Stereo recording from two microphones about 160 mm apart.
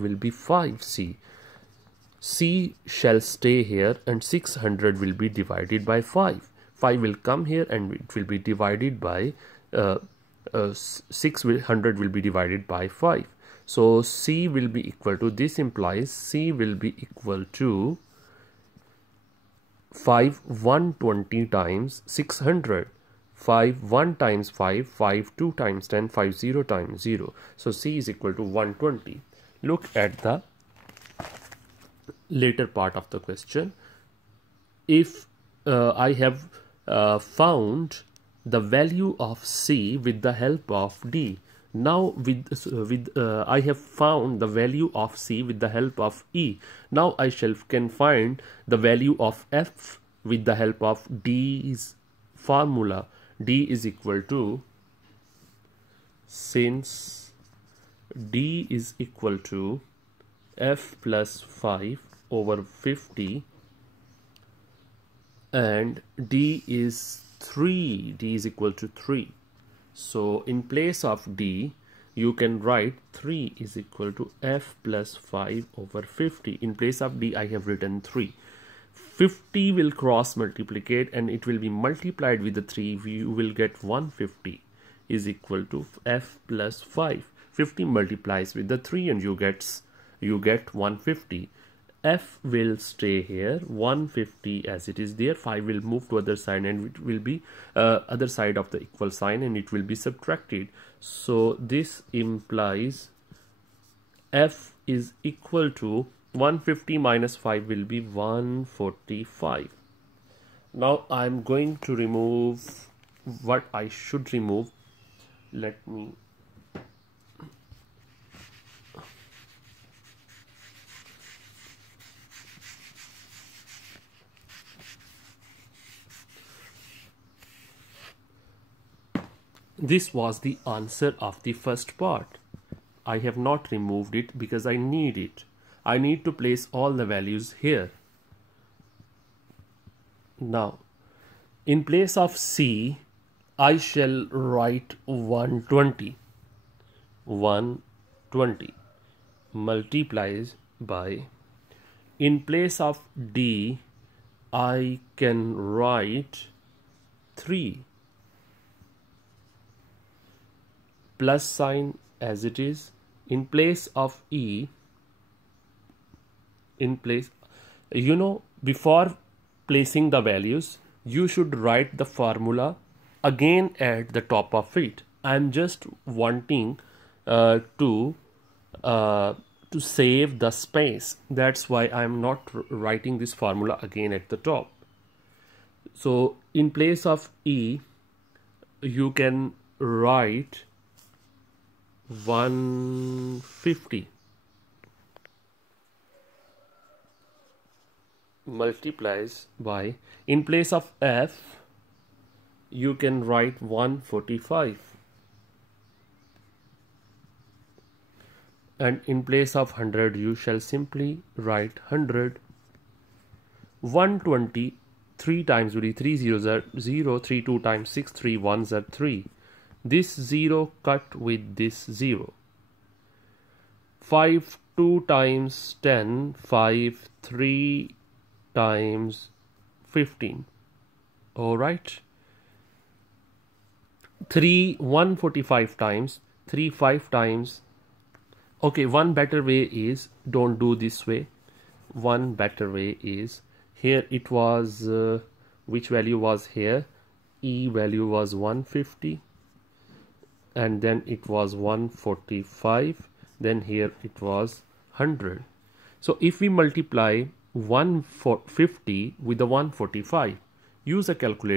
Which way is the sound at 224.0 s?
20° right (ahead or behind).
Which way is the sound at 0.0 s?
20° right (ahead or behind).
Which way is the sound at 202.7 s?
30° right (ahead or behind).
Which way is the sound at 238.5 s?
15° right (ahead or behind).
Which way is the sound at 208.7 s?
20° right (ahead or behind).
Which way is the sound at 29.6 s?
10° right (ahead or behind).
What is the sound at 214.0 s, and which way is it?
Speech, 15° right (ahead or behind).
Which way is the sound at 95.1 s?
15° right (ahead or behind).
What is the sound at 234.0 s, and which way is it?
Speech, 15° right (ahead or behind).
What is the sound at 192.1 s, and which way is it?
Speech, 5° right (ahead or behind).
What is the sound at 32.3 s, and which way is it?
Speech, 30° right (ahead or behind).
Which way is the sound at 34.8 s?
25° right (ahead or behind).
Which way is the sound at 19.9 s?
20° right (ahead or behind).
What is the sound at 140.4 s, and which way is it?
Speech, 20° right (ahead or behind).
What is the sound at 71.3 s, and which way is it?
Speech, 25° right (ahead or behind).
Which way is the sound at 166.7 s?
20° right (ahead or behind).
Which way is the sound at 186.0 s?
15° right (ahead or behind).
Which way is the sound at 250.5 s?
20° right (ahead or behind).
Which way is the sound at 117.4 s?
10° right (ahead or behind).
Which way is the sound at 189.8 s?
20° right (ahead or behind).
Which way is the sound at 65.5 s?
25° right (ahead or behind).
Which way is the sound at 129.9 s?
15° right (ahead or behind).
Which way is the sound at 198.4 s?
20° right (ahead or behind).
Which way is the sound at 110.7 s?
30° right (ahead or behind).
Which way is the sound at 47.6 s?
15° right (ahead or behind).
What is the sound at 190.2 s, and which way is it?
Speech, 20° right (ahead or behind).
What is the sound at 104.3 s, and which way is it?
Speech, 15° right (ahead or behind).